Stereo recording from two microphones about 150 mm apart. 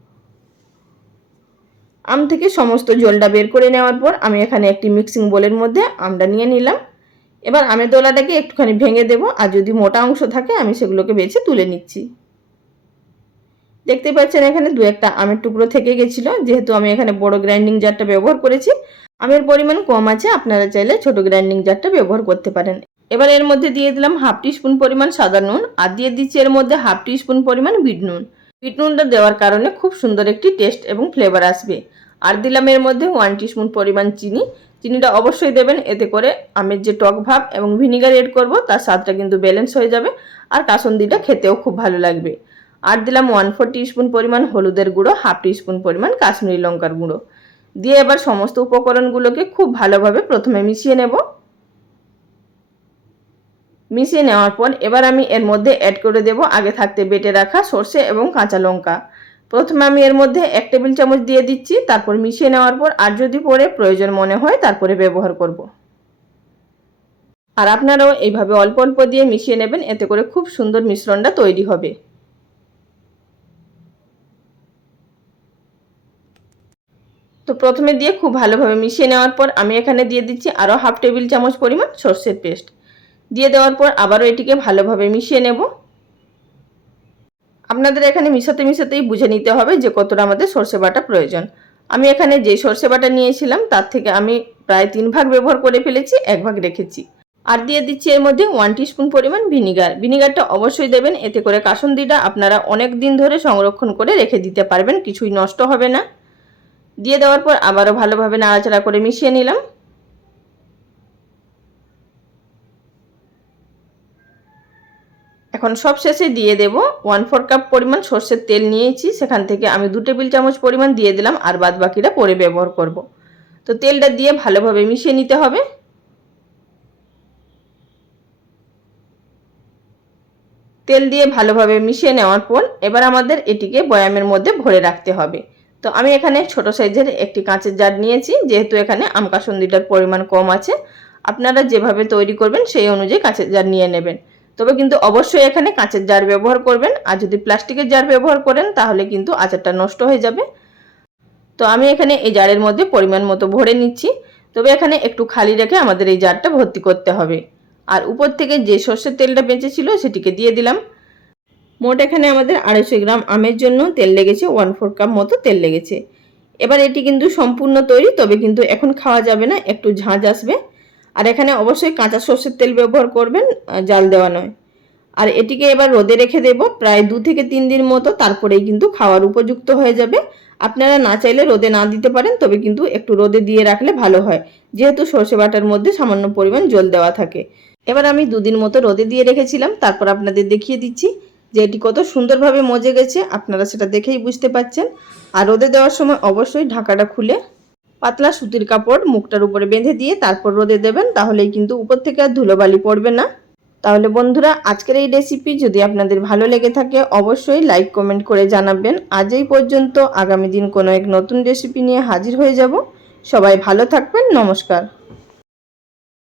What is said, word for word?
আম থেকে সমস্ত জলটা বের করে নেওয়ার পর আমি এখানে একটি মিক্সিং বোলের মধ্যে আমটা নিয়ে নিলাম। এবার আমের দোলাটাকে একটুখানি ভেঙে দেব, আর যদি মোটা অংশ থাকে আমি সেগুলোকে বেছে তুলে নিচ্ছি। দেখতে পাচ্ছেন এখানে দু একটা আমের টুকরো থেকে গেছিল, যেহেতু আমি এখানে বড় গ্রাইন্ডিং জারটা ব্যবহার করেছি। আমের পরিমাণ কম আছে, আপনারা চাইলে ছোট গ্রাইন্ডিং জারটা ব্যবহার করতে পারেন। এবার এর মধ্যে দিয়ে দিলাম হাফ টিস্পুন পরিমাণ সাদা নুন, আর দিয়ে দিচ্ছি এর মধ্যে হাফ টিস্পুন পরিমাণ বিট নুন। বিট নুনটা দেওয়ার কারণে খুব সুন্দর একটি টেস্ট এবং ফ্লেভার আসবে। আর দিলাম এর মধ্যে ওয়ান টিস্পুন পরিমাণ চিনি। চিনিটা অবশ্যই দেবেন, এতে করে আমের যে টক ভাব এবং ভিনিগার এড করব তার স্বাদটা কিন্তু ব্যালেন্স হয়ে যাবে, আর কাসুন্দিটা খেতেও খুব ভালো লাগবে। আর দিলাম ওয়ান ফোর টিস্পুন পরিমাণ হলুদের গুঁড়ো, হাফ টিস্পুন পরিমাণ কাশ্মীরি লঙ্কার গুঁড়ো দিয়ে এবার সমস্ত উপকরণগুলোকে খুব ভালোভাবে প্রথমে মিশিয়ে নেব। মিশিয়ে নেওয়ার পর এবার আমি এর মধ্যে অ্যাড করে দেব আগে থাকতে বেটে রাখা সরষে এবং কাঁচা লঙ্কা। প্রথমে আমি এর মধ্যে এক টেবিল চামচ দিয়ে দিচ্ছি, তারপর মিশিয়ে নেওয়ার পর আর যদি পরে প্রয়োজন মনে হয় তারপরে ব্যবহার করব। আর আপনারাও এইভাবে অল্প অল্প দিয়ে মিশিয়ে নেবেন, এতে করে খুব সুন্দর মিশ্রণটা তৈরি হবে। তো প্রথমে দিয়ে খুব ভালোভাবে মিশিয়ে নেওয়ার পর আমি এখানে দিয়ে দিচ্ছি আরও হাফ টেবিল চামচ পরিমাণ সরষের পেস্ট। দিয়ে দেওয়ার পর আবারও এটিকে ভালোভাবে মিশিয়ে নেব। আপনাদের এখানে মিশাতে মিশাতেই বুঝে নিতে হবে যে কতটা আমাদের সরষে বাটা প্রয়োজন। আমি এখানে যে সরষে বাটা নিয়েছিলাম তার থেকে আমি প্রায় তিন ভাগ ব্যবহার করে ফেলেছি, এক ভাগ রেখেছি। আর দিয়ে দিচ্ছি এর মধ্যে ওয়ান টিস্পুন পরিমাণ ভিনিগার। ভিনিগারটা অবশ্যই দেবেন, এতে করে কাসুন্দিটা আপনারা অনেক দিন ধরে সংরক্ষণ করে রেখে দিতে পারবেন, কিছুই নষ্ট হবে না। দিয়ে দেওয়ার পর আবারও ভালোভাবে নাড়াচাড়া করে মিশিয়ে নিলাম। এখন সব শেষে দিয়ে দেব ওয়ান ফোর কাপ পরিমাণ সরষের তেল নিয়েছি, সেখান থেকে আমি দু টেবিল চামচ পরিমাণ দিয়ে দিলাম, আর বাদ বাকিটা পরে ব্যবহার করব। তো তেলটা দিয়ে ভালোভাবে মিশিয়ে নিতে হবে। তেল দিয়ে ভালোভাবে মিশিয়ে নেওয়ার পর এবার আমাদের এটিকে বয়ামের মধ্যে ভরে রাখতে হবে। তো আমি এখানে ছোট সাইজের একটি কাঁচের জার নিয়েছি, যেহেতু এখানে আম কাসুন্দিটার পরিমাণ কম আছে। আপনারা যেভাবে তৈরি করবেন সেই অনুযায়ী কাঁচের জার নিয়ে নেবেন, তবে কিন্তু অবশ্যই এখানে কাঁচের জার ব্যবহার করবেন। আর যদি প্লাস্টিকের জার ব্যবহার করেন তাহলে কিন্তু আচারটা নষ্ট হয়ে যাবে। তো আমি এখানে এই জারের মধ্যে পরিমাণ মতো ভরে নিচ্ছি, তবে এখানে একটু খালি রেখে আমাদের এই জারটা ভর্তি করতে হবে। আর উপর থেকে যে সরষের তেলটা বেঁচেছিল সেটিকে দিয়ে দিলাম। মোট এখানে আমাদের আড়াইশো গ্রাম আমের জন্য তেল লেগেছে ওয়ান ফোর কাপ মতো তেল লেগেছে। এবার এটি কিন্তু সম্পূর্ণ তৈরি, তবে কিন্তু এখন খাওয়া যাবে না, একটু ঝাঁঝ আসবে। আর এখানে অবশ্যই কাঁচা সরষের তেল ব্যবহার করবেন, জাল দেওয়া নয়। আর এটিকে এবার রোদে রেখে দেব প্রায় দু থেকে তিন দিন মতো, তারপরেই কিন্তু খাওয়ার উপযুক্ত হয়ে যাবে। আপনারা না চাইলে রোদে না দিতে পারেন, তবে কিন্তু একটু রোদে দিয়ে রাখলে ভালো হয়, যেহেতু সরষে বাটার মধ্যে সামান্য পরিমাণ জল দেওয়া থাকে। এবার আমি দুদিন মতো রোদে দিয়ে রেখেছিলাম, তারপর আপনাদের দেখিয়ে দিচ্ছি যে এটি কত সুন্দরভাবে মজে গেছে। আপনারা সেটা দেখেই বুঝতে পাচ্ছেন। আর রোদে দেওয়ার সময় অবশ্যই ঢাকাটা খুলে পাতলা সুতির কাপড় মুখটার উপরে বেঁধে দিয়ে তারপর রোদে দেবেন, তাহলেই কিন্তু উপর থেকে আর ধুলোবালি পড়বে না। তাহলে বন্ধুরা, আজকের এই রেসিপি যদি আপনাদের ভালো লেগে থাকে অবশ্যই লাইক কমেন্ট করে জানাবেন। আজ এই পর্যন্ত, আগামী দিন কোনো এক নতুন রেসিপি নিয়ে হাজির হয়ে যাব। সবাই ভালো থাকবেন, নমস্কার।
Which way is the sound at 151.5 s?
25° right (ahead or behind).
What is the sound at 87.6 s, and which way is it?
A woman's voice, 30° right (ahead or behind).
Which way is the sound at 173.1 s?
35° right (ahead or behind).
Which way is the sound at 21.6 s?
25° right (ahead or behind).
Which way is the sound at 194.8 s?
30° right (ahead or behind).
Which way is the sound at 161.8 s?
40° right (ahead or behind).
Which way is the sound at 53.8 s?
25° right (ahead or behind).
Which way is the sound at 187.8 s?
25° right (ahead or behind).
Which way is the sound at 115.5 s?
25° right (ahead or behind).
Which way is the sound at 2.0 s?
20° right (ahead or behind).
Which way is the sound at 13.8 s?
30° right (ahead or behind).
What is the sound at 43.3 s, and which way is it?
Speech, 25° right (ahead or behind).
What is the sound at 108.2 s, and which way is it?
Speech, 25° right (ahead or behind).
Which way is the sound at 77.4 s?
25° right (ahead or behind).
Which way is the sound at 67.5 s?
35° right (ahead or behind).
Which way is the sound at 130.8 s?
25° right (ahead or behind).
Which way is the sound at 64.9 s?
25° right (ahead or behind).